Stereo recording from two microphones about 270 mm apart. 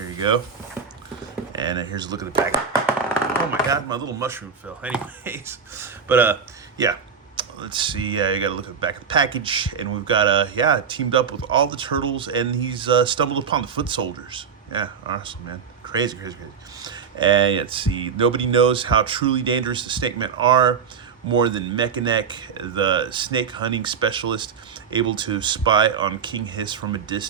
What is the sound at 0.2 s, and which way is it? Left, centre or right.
Speech, centre.